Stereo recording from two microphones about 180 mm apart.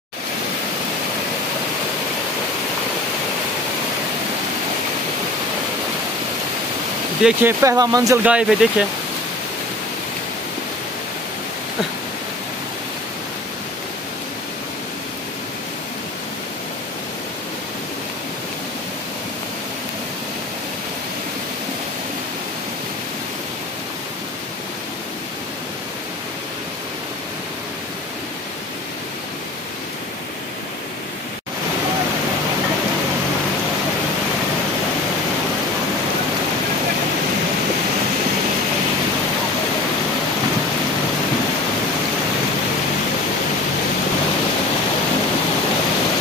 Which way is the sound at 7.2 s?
15° right (ahead or behind).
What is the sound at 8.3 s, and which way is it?
Speech, 5° right (ahead or behind).